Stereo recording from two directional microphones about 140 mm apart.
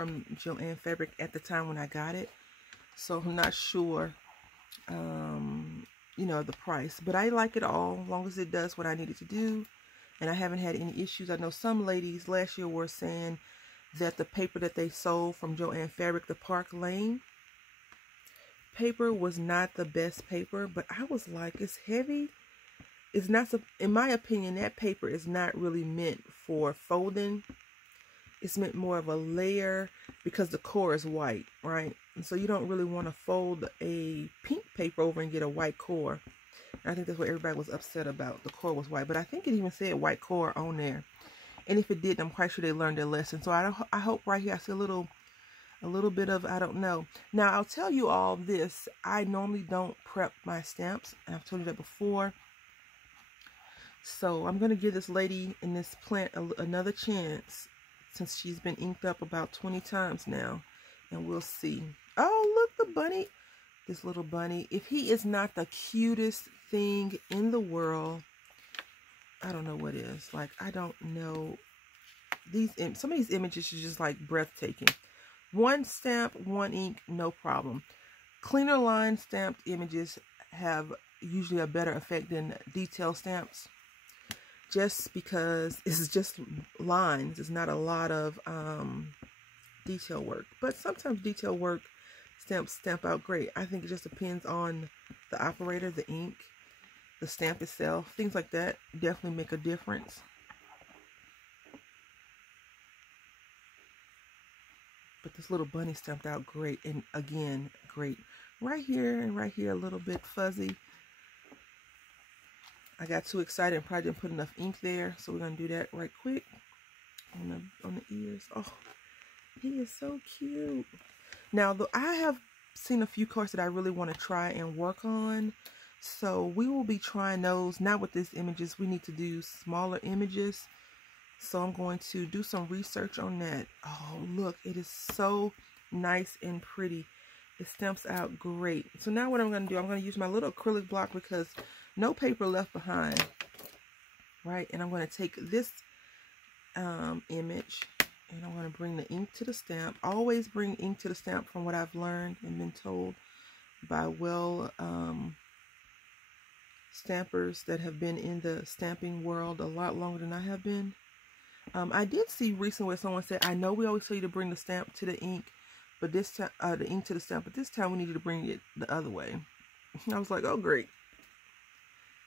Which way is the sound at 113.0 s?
20° left (ahead or behind).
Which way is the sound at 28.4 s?
20° left (ahead or behind).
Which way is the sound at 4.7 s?
30° left (ahead or behind).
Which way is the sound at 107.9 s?
20° left (ahead or behind).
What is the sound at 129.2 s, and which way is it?
Speech, 25° left (ahead or behind).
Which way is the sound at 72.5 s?
25° left (ahead or behind).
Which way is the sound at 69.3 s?
20° left (ahead or behind).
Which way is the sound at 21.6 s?
20° left (ahead or behind).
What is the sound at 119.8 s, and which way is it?
Speech, 20° left (ahead or behind).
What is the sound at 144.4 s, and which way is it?
Speech, 20° left (ahead or behind).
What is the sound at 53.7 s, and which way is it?
Speech, 30° left (ahead or behind).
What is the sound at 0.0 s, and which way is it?
Speech, 20° left (ahead or behind).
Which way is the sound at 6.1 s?
25° left (ahead or behind).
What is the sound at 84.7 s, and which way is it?
Speech, 20° left (ahead or behind).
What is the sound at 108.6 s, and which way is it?
Speech, 20° left (ahead or behind).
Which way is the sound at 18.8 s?
15° left (ahead or behind).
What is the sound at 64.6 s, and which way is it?
Speech, 20° left (ahead or behind).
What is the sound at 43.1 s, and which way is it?
Speech, 25° left (ahead or behind).